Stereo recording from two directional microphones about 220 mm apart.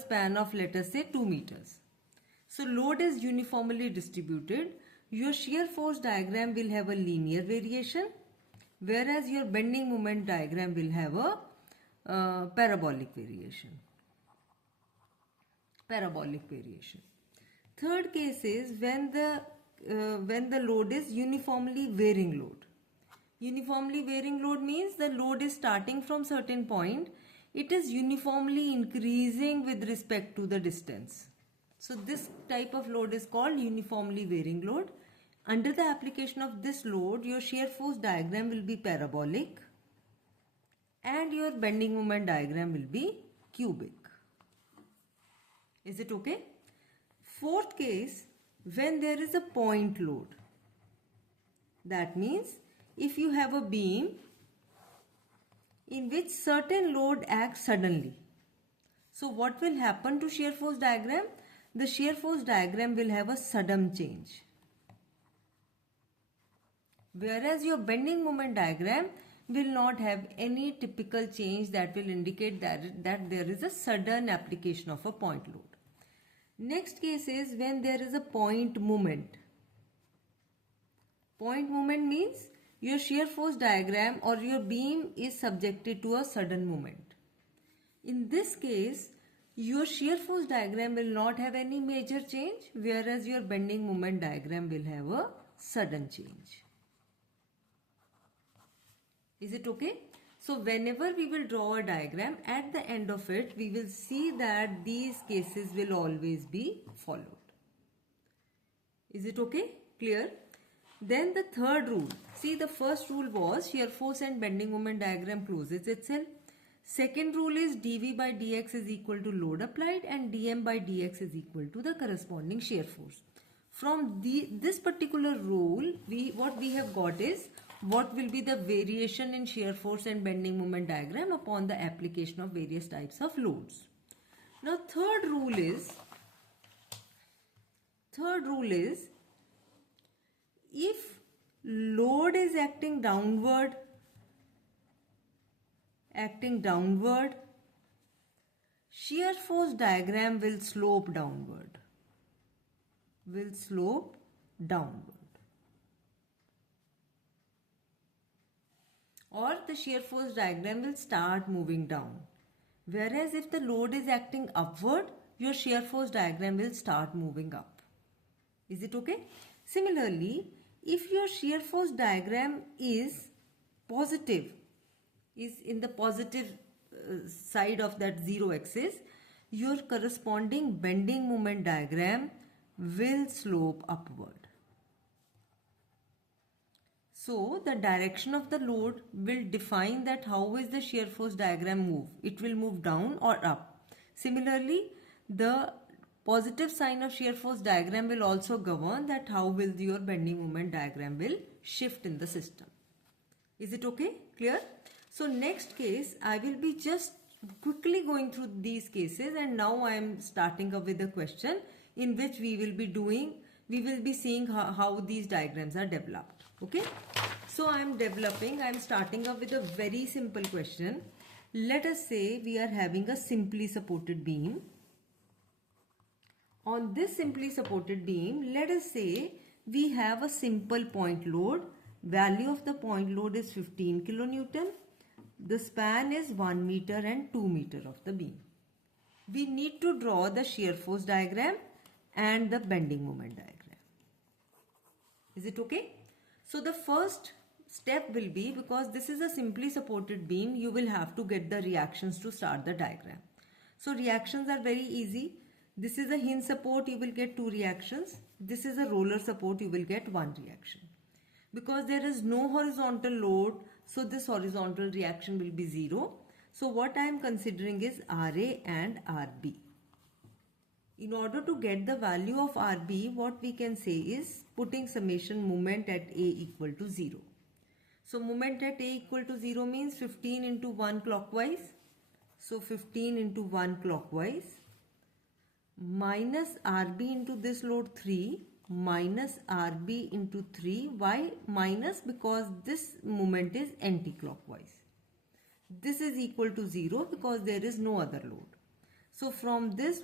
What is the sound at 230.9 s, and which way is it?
A woman's voice, 40° right (ahead or behind).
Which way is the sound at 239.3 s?
50° right (ahead or behind).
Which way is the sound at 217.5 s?
50° right (ahead or behind).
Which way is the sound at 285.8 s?
45° right (ahead or behind).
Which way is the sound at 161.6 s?
50° right (ahead or behind).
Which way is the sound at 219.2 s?
15° right (ahead or behind).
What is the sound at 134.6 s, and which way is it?
Speech, 50° right (ahead or behind).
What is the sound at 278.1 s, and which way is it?
A woman's voice, 50° right (ahead or behind).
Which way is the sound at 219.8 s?
45° right (ahead or behind).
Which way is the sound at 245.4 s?
45° right (ahead or behind).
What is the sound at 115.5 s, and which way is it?
Speech, 50° right (ahead or behind).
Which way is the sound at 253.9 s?
50° right (ahead or behind).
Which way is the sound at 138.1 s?
45° right (ahead or behind).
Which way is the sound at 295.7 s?
45° right (ahead or behind).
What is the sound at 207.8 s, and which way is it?
A woman's voice, 50° right (ahead or behind).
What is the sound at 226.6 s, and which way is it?
A woman's voice, 35° right (ahead or behind).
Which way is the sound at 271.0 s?
50° right (ahead or behind).